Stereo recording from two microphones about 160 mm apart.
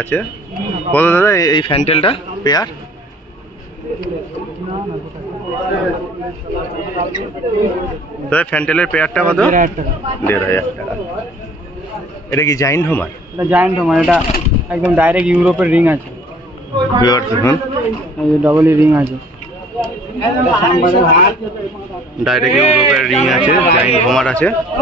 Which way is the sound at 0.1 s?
10° left (ahead or behind).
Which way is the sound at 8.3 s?
10° left (ahead or behind).